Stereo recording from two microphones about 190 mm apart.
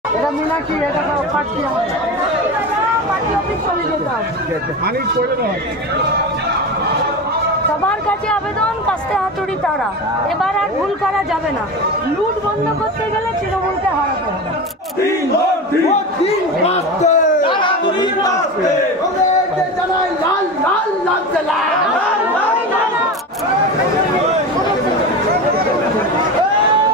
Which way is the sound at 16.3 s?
35° left (ahead or behind).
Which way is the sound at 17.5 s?
25° left (ahead or behind).